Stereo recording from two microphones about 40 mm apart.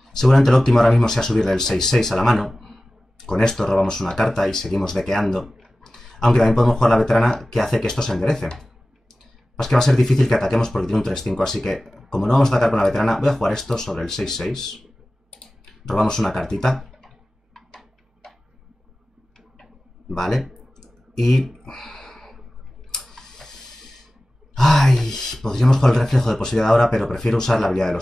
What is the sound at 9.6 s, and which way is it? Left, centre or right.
Speech, centre.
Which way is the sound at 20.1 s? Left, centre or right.
Centre.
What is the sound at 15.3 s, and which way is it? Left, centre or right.
Typing, centre.